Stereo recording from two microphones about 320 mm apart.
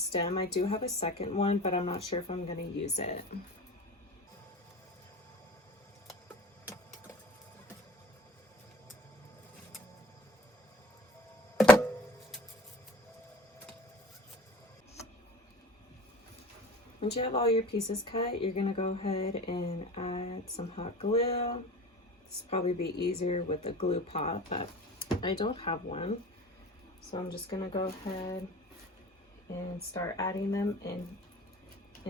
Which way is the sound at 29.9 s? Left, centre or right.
Centre.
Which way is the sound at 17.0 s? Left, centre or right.
Centre.